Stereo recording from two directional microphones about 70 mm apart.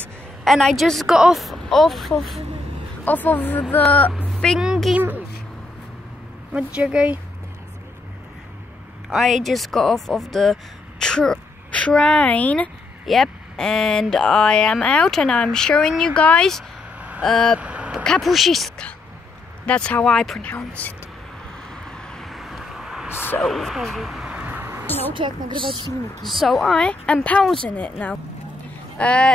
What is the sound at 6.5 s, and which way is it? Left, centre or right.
Speech, centre.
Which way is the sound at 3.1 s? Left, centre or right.
Left.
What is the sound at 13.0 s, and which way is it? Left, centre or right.
Speech, centre.